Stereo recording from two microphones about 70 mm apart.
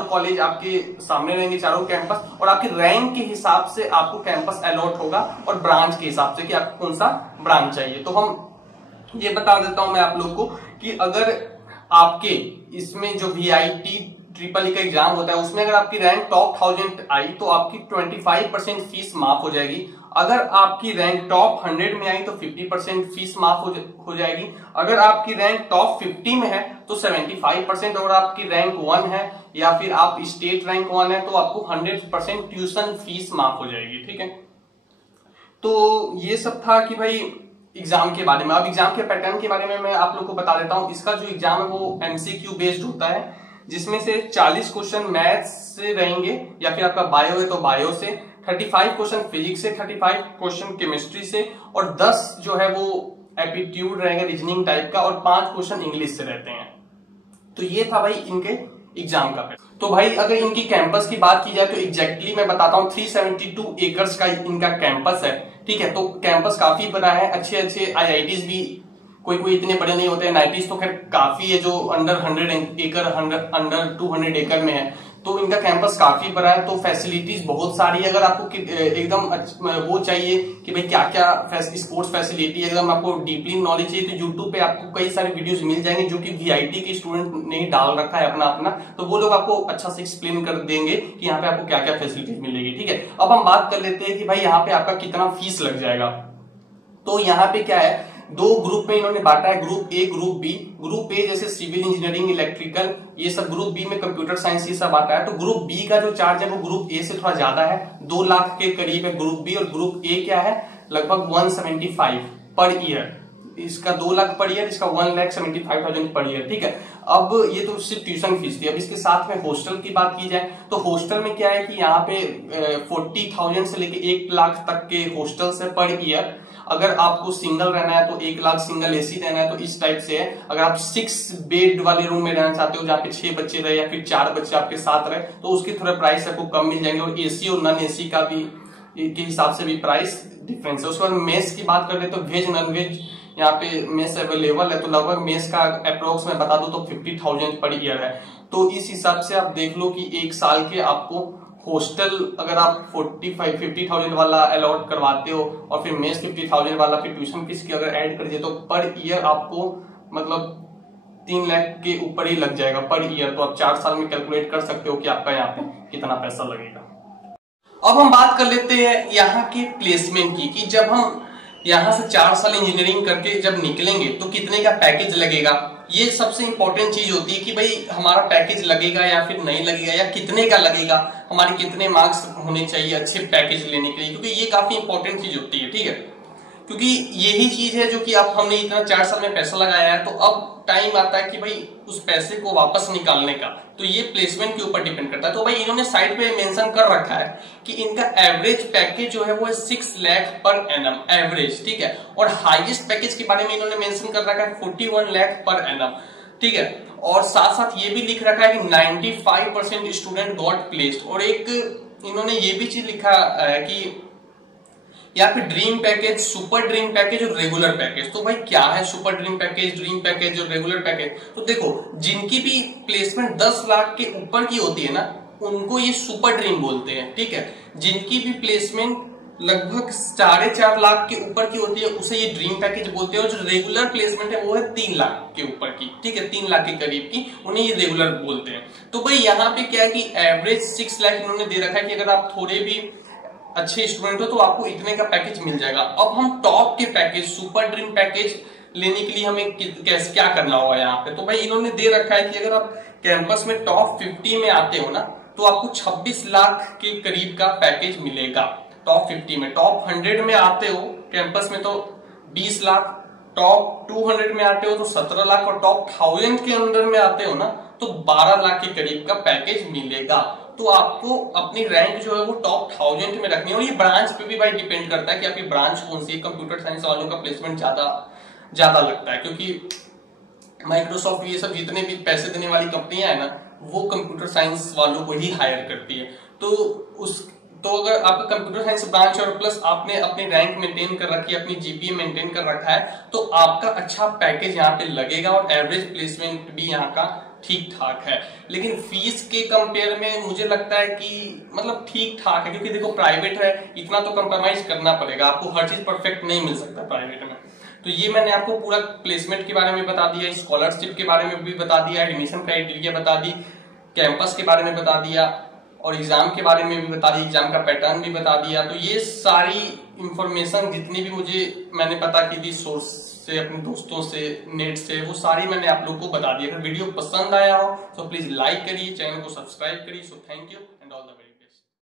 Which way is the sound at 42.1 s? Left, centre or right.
Right.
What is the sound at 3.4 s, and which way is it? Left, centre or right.
A man's voice, right.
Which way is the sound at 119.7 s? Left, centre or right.
Right.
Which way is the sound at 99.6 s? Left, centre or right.
Right.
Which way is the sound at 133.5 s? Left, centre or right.
Right.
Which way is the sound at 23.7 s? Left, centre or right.
Right.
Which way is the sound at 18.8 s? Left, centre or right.
Right.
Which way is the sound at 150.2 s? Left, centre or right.
Right.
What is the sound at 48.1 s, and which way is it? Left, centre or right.
A man's voice, right.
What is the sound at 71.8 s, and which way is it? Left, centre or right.
A man's voice, right.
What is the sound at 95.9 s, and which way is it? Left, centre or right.
A man's voice, right.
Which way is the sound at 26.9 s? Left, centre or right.
Right.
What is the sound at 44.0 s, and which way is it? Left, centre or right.
Speech, right.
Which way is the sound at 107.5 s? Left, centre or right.
Right.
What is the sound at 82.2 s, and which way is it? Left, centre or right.
A man's voice, right.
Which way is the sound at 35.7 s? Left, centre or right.
Right.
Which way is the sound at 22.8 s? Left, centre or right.
Right.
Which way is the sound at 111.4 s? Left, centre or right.
Right.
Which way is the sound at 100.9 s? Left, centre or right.
Right.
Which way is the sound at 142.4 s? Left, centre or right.
Right.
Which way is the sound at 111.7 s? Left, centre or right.
Right.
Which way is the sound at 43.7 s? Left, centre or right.
Centre.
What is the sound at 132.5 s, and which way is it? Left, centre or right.
Speech, right.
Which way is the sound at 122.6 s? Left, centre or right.
Right.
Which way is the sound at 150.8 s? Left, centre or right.
Right.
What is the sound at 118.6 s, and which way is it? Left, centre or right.
Speech, right.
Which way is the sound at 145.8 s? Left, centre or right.
Right.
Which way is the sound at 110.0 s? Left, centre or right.
Right.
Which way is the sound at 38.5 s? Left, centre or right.
Right.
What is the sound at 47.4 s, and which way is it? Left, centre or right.
A man's voice, right.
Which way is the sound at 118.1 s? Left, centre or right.
Right.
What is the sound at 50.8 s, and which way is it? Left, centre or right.
A man's voice, right.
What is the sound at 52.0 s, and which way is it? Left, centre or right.
A man's voice, right.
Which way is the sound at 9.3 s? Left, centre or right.
Right.